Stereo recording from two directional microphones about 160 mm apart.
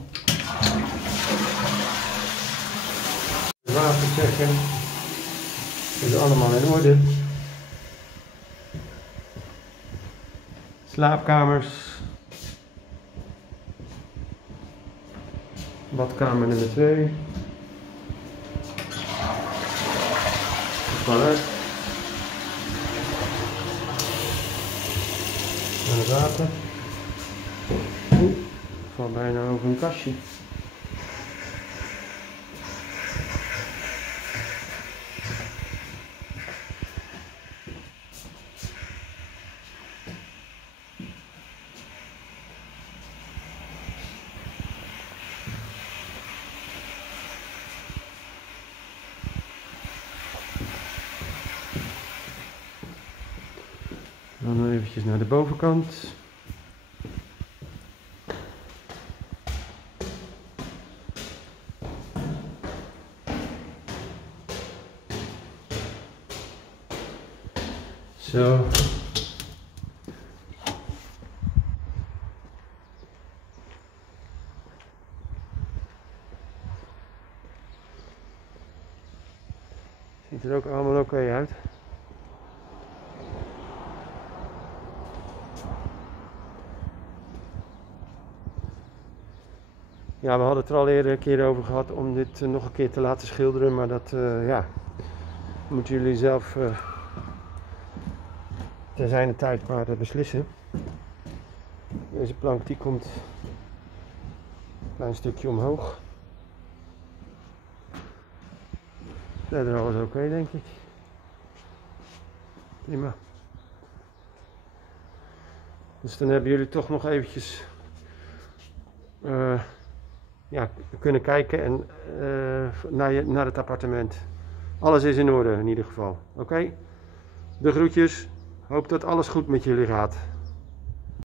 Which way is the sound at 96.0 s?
10° left (ahead or behind).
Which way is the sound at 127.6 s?
Centre (ahead or behind).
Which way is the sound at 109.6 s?
10° left (ahead or behind).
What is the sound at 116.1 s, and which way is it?
Speech, 5° left (ahead or behind).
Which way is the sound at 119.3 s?
5° left (ahead or behind).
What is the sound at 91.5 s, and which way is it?
Speech, 20° left (ahead or behind).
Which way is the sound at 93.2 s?
35° left (ahead or behind).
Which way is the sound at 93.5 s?
15° left (ahead or behind).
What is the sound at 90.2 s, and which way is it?
Speech, 10° left (ahead or behind).